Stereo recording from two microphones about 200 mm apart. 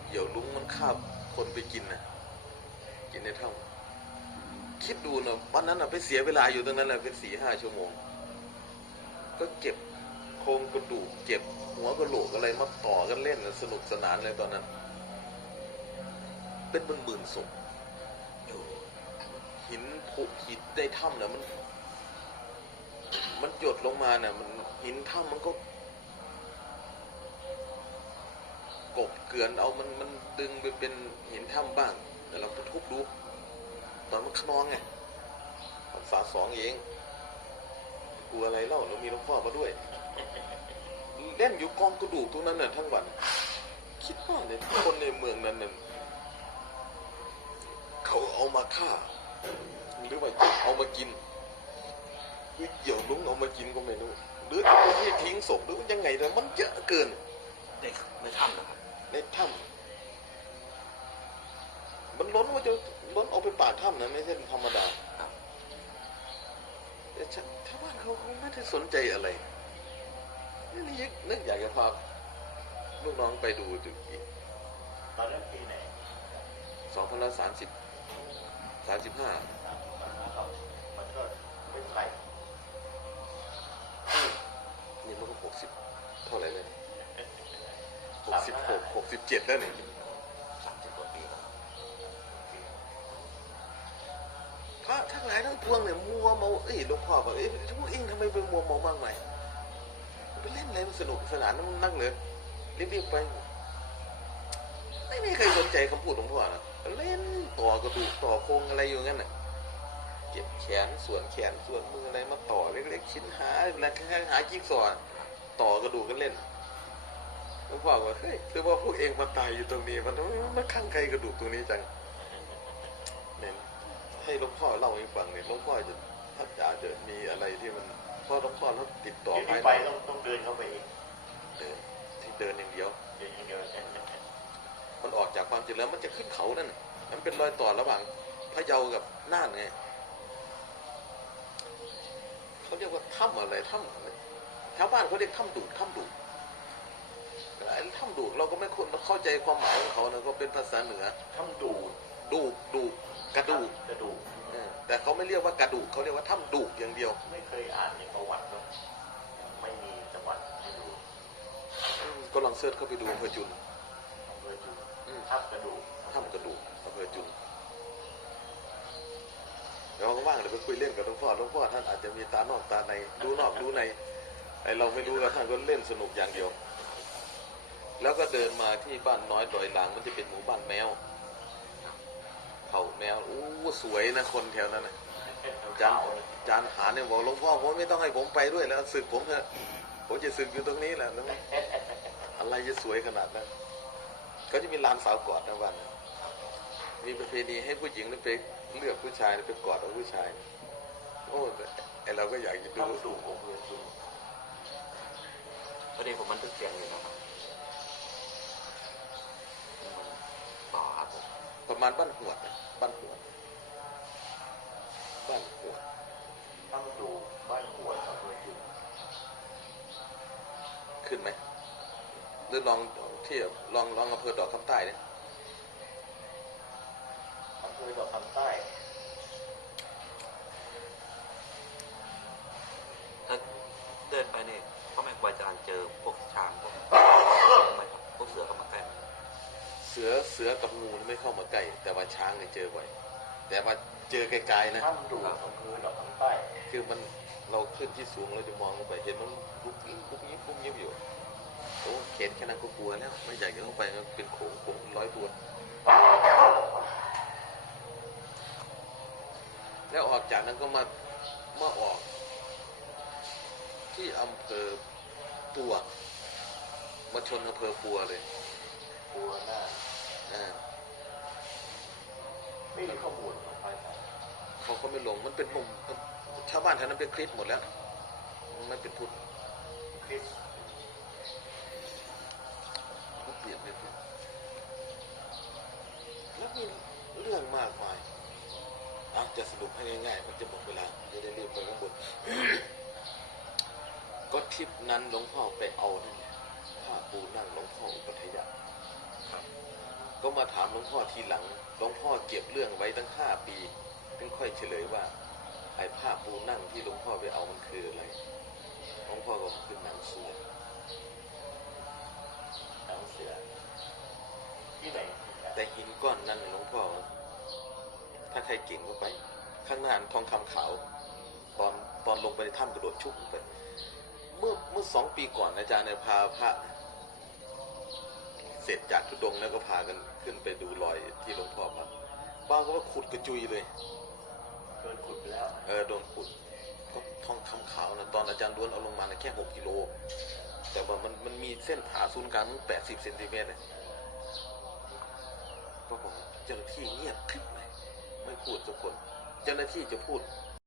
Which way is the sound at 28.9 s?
60° left (ahead or behind).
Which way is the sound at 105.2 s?
70° left (ahead or behind).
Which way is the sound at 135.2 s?
60° left (ahead or behind).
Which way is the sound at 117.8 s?
70° left (ahead or behind).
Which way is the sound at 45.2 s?
65° left (ahead or behind).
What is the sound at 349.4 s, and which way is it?
A man's voice, 65° left (ahead or behind).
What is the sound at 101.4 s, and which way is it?
A man's voice, 60° left (ahead or behind).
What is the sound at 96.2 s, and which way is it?
A man's voice, 65° left (ahead or behind).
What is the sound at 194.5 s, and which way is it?
Speech, 70° left (ahead or behind).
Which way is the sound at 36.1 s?
65° left (ahead or behind).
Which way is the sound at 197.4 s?
60° left (ahead or behind).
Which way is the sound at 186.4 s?
60° left (ahead or behind).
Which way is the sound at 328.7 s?
70° left (ahead or behind).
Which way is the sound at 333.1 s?
65° left (ahead or behind).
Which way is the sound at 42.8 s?
40° left (ahead or behind).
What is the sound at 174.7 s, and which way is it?
Speech, 65° left (ahead or behind).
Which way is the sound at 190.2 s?
55° left (ahead or behind).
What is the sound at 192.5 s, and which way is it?
Speech, 65° left (ahead or behind).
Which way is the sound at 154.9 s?
65° left (ahead or behind).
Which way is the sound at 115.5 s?
60° left (ahead or behind).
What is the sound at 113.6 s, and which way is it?
Speech, 70° left (ahead or behind).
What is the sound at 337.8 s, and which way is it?
A man's voice, 65° left (ahead or behind).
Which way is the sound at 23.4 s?
55° left (ahead or behind).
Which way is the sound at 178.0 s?
60° left (ahead or behind).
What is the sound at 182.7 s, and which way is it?
A man's voice, 55° left (ahead or behind).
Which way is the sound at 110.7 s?
60° left (ahead or behind).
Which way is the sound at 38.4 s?
55° left (ahead or behind).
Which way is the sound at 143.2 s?
65° left (ahead or behind).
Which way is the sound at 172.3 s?
70° left (ahead or behind).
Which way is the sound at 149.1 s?
65° left (ahead or behind).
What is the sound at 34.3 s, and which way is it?
Speech, 65° left (ahead or behind).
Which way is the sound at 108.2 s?
45° left (ahead or behind).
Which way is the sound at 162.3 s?
55° left (ahead or behind).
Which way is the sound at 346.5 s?
70° left (ahead or behind).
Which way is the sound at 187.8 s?
65° left (ahead or behind).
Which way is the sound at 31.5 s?
65° left (ahead or behind).